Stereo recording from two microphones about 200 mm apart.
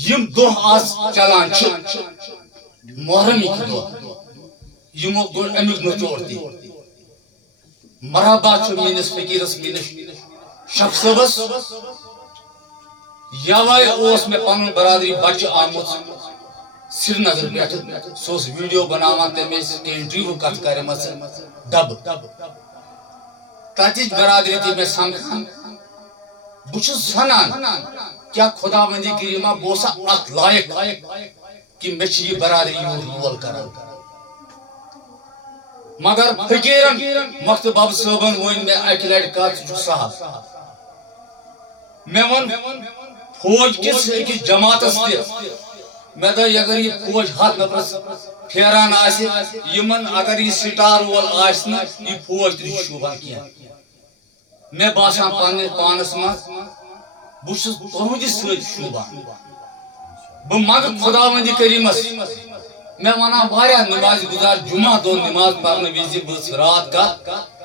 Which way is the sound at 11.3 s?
60° right (ahead or behind).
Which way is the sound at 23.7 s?
60° right (ahead or behind).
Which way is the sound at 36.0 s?
60° right (ahead or behind).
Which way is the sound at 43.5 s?
60° right (ahead or behind).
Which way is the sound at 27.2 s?
60° right (ahead or behind).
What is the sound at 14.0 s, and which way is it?
Speech, 60° right (ahead or behind).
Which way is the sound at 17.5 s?
60° right (ahead or behind).